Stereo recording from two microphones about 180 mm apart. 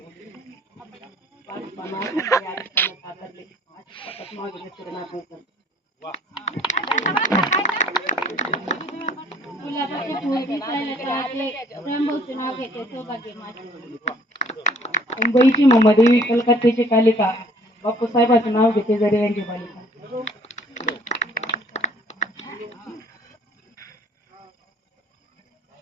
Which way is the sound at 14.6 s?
40° left (ahead or behind).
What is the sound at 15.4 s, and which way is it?
Speech, 40° left (ahead or behind).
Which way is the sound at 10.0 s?
20° left (ahead or behind).